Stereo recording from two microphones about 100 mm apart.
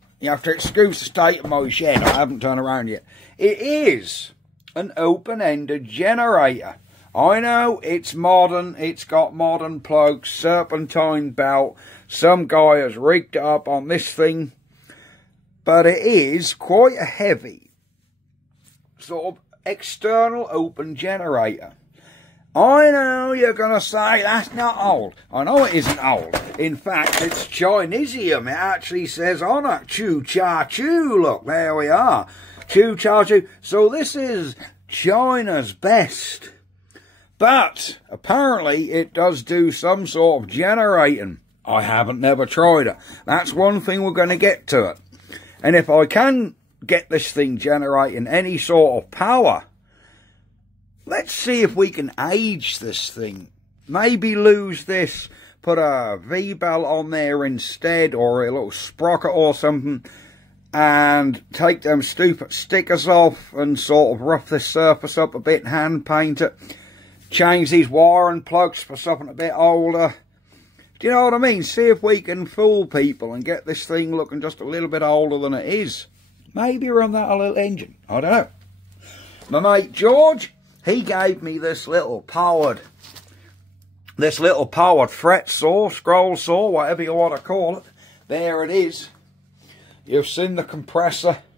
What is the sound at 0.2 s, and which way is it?
Speech, 45° left (ahead or behind).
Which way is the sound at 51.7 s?
30° left (ahead or behind).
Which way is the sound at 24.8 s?
55° left (ahead or behind).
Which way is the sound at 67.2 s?
50° left (ahead or behind).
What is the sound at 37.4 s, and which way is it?
Speech, 55° left (ahead or behind).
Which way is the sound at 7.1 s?
15° left (ahead or behind).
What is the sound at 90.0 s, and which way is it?
Speech, 85° left.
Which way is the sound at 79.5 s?
50° left (ahead or behind).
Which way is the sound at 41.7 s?
90° left.